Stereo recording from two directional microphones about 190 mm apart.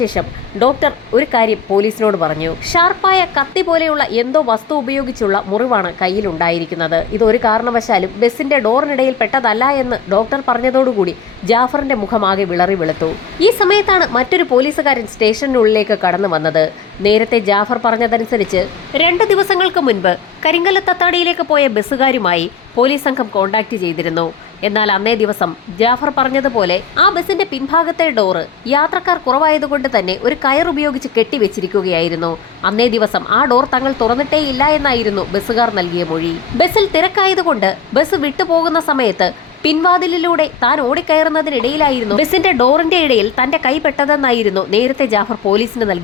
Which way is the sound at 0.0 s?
25° left (ahead or behind).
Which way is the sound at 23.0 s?
30° left (ahead or behind).